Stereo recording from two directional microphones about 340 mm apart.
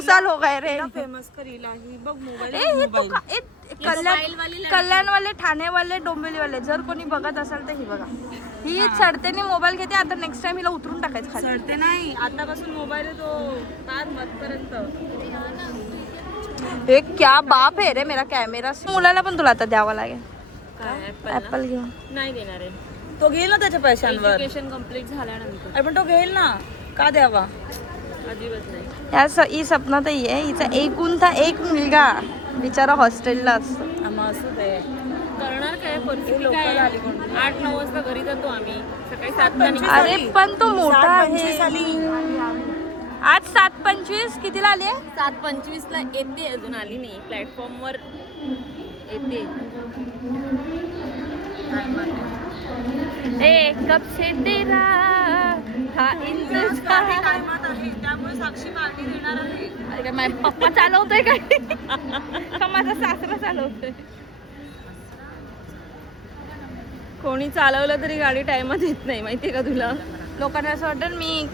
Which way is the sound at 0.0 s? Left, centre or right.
Centre.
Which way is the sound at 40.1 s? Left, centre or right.
Centre.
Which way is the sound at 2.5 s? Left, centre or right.
Centre.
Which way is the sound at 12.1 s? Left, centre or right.
Centre.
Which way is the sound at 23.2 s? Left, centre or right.
Left.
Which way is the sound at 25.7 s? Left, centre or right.
Left.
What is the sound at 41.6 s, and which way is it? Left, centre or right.
Speech, centre.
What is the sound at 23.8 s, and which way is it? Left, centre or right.
Speech, left.